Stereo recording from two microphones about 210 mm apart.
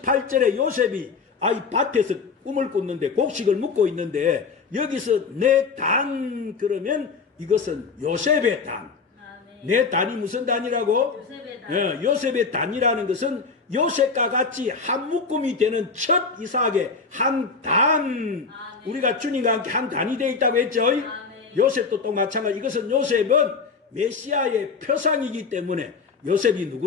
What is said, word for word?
팔 절에 요셉이 아이 밭에서 꿈을 꿨는데 곡식을 묻고 있는데 여기서 내 단 그러면 이것은 요셉의 단. 내 단이 무슨 단이라고? 요셉의 단. 예, 요셉의 단이라는 것은 요셉과 같이 한 묶음이 되는 첫 이삭의 한 단. 우리가 주님과 함께 한 단이 되어 있다고 했죠. 아멘. 요셉도 또 마찬가지. 이것은 요셉은 메시아의 표상이기 때문에 요셉이 누구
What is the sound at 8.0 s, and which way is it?
A man's voice, 35° right (ahead or behind).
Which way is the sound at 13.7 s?
35° right (ahead or behind).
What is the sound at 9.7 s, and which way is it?
A man's voice, 35° right (ahead or behind).